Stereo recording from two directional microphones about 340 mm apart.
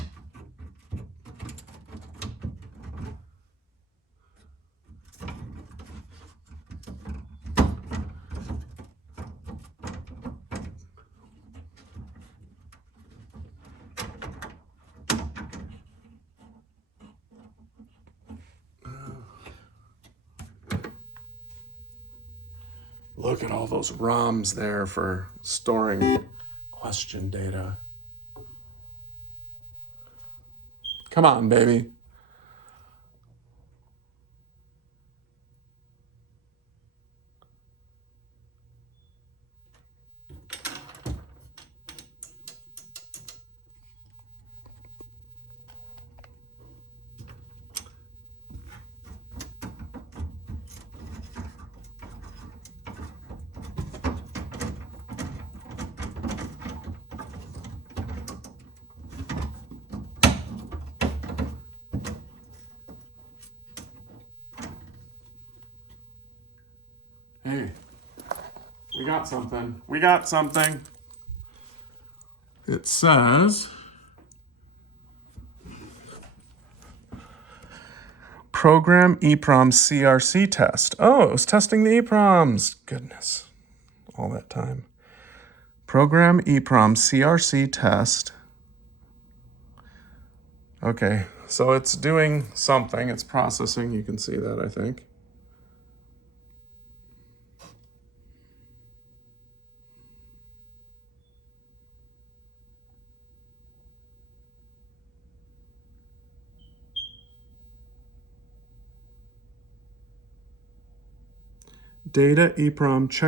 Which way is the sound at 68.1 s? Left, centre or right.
Right.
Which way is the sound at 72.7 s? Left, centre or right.
Centre.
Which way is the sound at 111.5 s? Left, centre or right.
Centre.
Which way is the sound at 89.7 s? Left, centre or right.
Centre.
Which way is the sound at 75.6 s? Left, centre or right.
Centre.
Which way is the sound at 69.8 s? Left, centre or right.
Centre.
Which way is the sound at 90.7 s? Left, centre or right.
Centre.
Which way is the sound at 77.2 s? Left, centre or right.
Centre.